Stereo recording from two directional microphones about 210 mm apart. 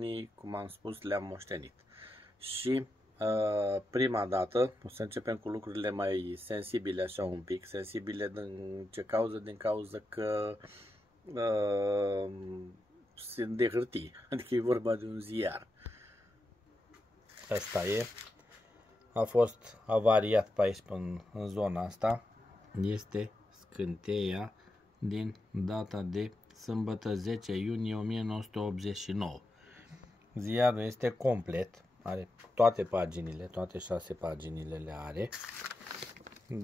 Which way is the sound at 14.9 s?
25° right (ahead or behind).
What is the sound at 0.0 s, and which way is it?
Speech, 25° right (ahead or behind).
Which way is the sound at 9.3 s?
25° right (ahead or behind).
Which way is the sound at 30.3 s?
10° right (ahead or behind).